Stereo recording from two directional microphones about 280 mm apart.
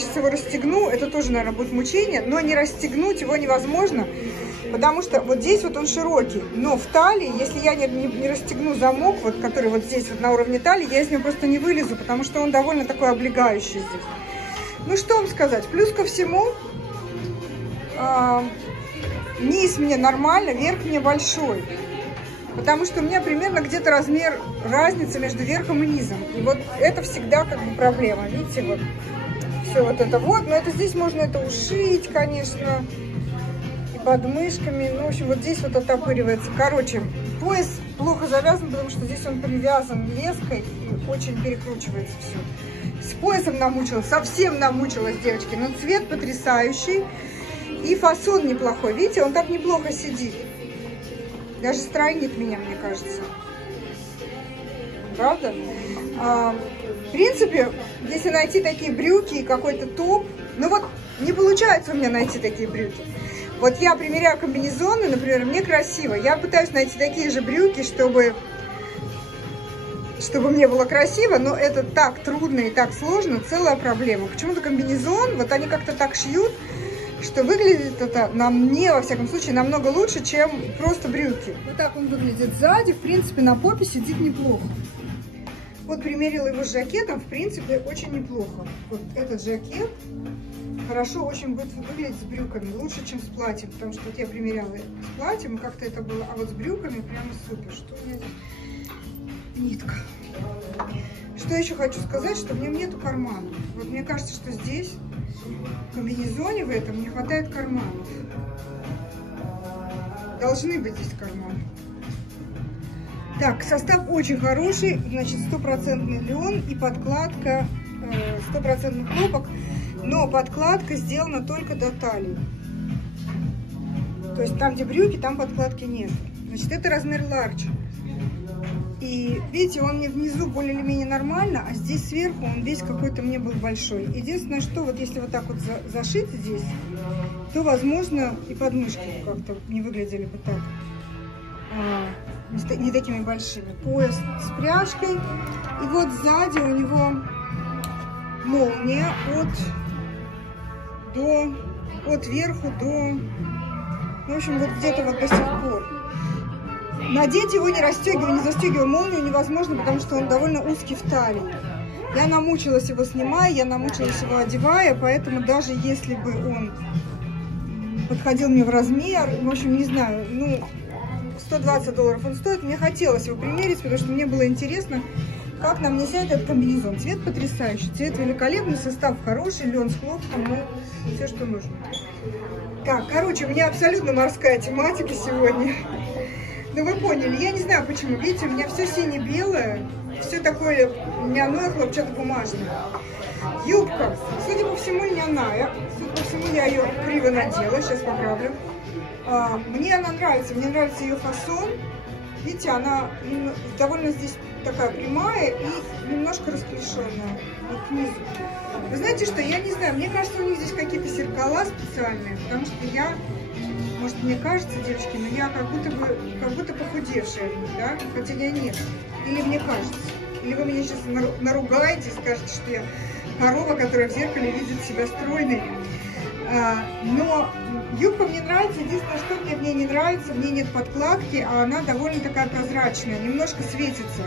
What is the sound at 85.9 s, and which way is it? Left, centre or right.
Speech, centre.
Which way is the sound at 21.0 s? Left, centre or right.
Centre.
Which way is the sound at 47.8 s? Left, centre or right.
Centre.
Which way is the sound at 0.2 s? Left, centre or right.
Centre.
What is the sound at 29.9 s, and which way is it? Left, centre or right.
Speech, centre.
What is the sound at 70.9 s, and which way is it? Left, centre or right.
Speech, centre.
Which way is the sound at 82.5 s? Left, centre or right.
Right.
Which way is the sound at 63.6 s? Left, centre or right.
Centre.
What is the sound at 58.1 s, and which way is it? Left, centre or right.
A woman's voice, centre.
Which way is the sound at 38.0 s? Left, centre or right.
Centre.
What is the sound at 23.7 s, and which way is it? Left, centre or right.
Speech, centre.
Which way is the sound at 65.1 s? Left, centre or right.
Centre.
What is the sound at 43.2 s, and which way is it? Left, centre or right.
Speech, centre.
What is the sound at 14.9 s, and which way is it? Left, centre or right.
A woman's voice, centre.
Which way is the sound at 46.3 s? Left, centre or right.
Centre.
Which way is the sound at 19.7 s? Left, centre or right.
Centre.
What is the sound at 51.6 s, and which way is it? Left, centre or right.
A woman's voice, centre.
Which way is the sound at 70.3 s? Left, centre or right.
Centre.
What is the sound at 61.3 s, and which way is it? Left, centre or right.
A woman's voice, centre.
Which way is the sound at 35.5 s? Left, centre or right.
Centre.